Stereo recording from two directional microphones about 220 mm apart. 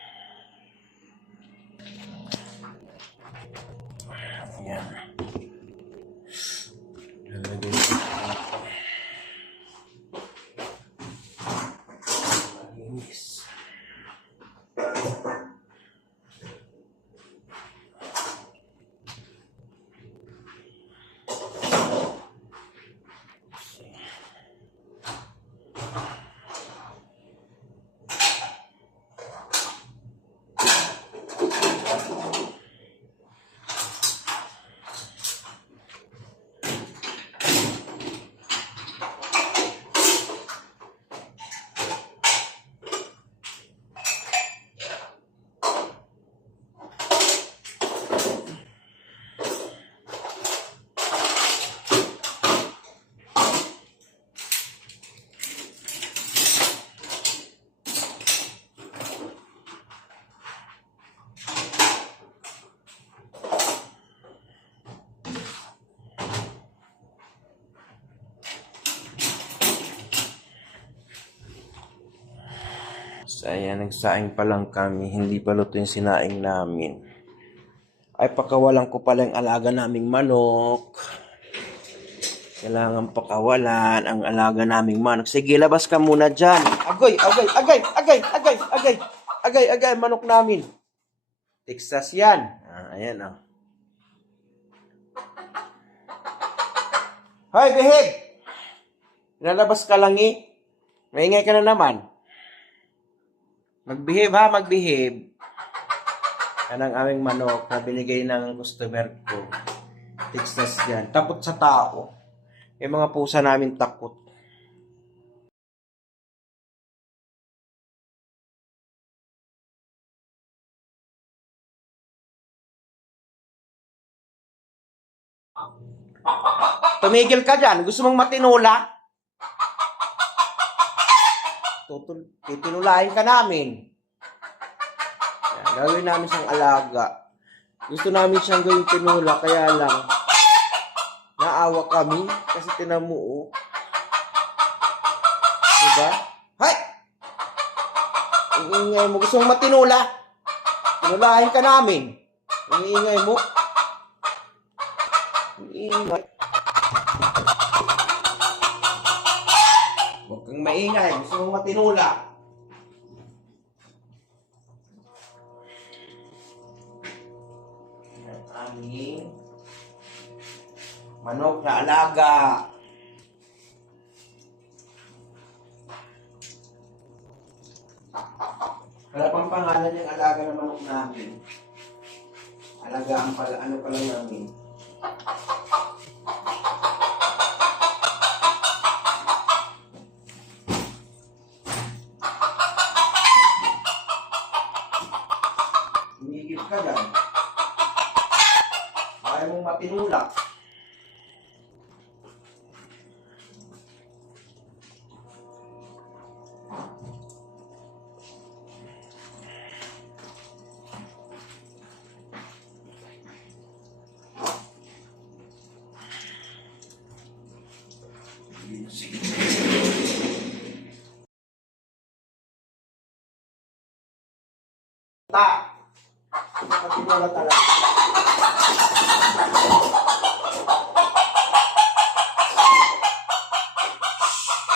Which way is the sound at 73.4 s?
5° left (ahead or behind).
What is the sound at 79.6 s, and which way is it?
Speech, 30° left (ahead or behind).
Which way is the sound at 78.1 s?
20° left (ahead or behind).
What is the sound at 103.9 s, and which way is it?
A man's voice, 5° left (ahead or behind).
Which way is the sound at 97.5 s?
10° left (ahead or behind).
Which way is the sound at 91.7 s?
15° left (ahead or behind).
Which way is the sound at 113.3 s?
5° left (ahead or behind).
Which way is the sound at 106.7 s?
10° left (ahead or behind).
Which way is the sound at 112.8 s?
10° right (ahead or behind).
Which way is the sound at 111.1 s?
15° left (ahead or behind).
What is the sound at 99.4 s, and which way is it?
A man's voice, 15° left (ahead or behind).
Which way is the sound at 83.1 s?
10° left (ahead or behind).